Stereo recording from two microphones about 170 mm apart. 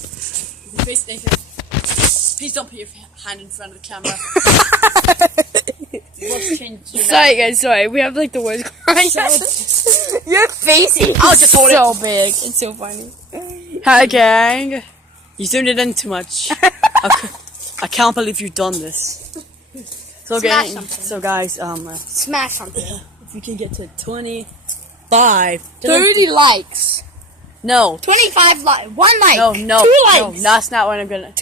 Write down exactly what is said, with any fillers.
Your face naked. Please don't put your hand in front of the camera. Sorry guys, sorry. We have like the worst crying. So your face is I'll just hold so it. big. It's so funny. Hi gang. You zoomed it in too much. I can't believe you've done this. So gang, so guys, um, uh, smash something. If you can get to twenty-five, thirty likes. No. twenty-five likes. One like. No, no, two likes. No, that's not what I'm gonna.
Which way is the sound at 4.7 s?
10° right (ahead or behind).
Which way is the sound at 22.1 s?
Centre (ahead or behind).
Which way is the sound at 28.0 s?
40° right (ahead or behind).